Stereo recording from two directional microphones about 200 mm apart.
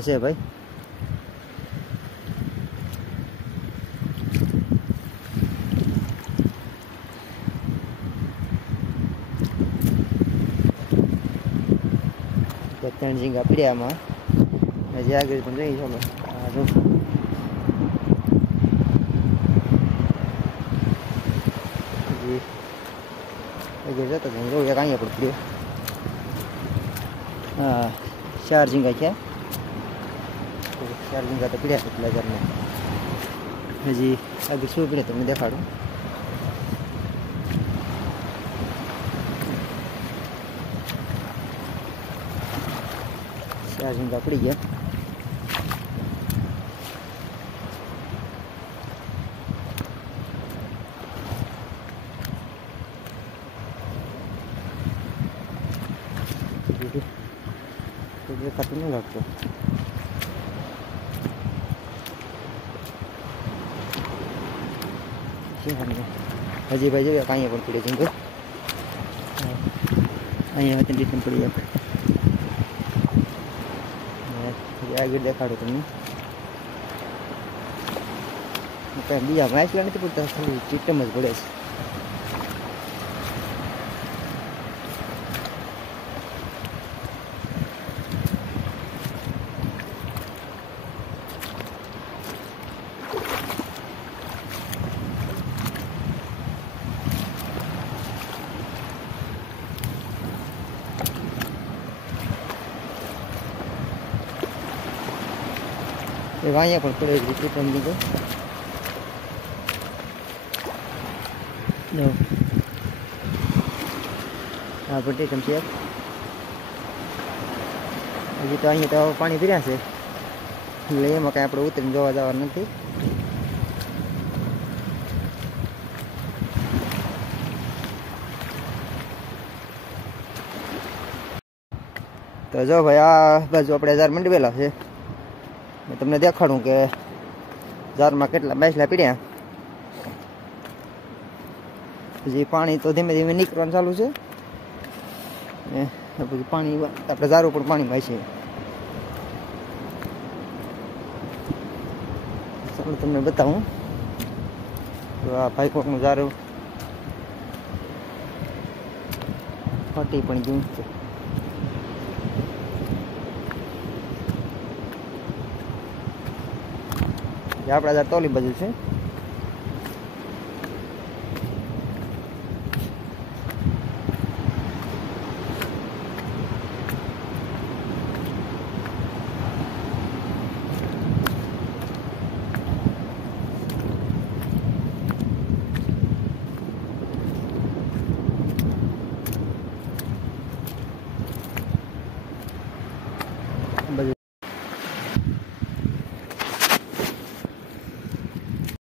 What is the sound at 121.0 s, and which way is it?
Speech, 20° left (ahead or behind).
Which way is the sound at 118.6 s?
20° left (ahead or behind).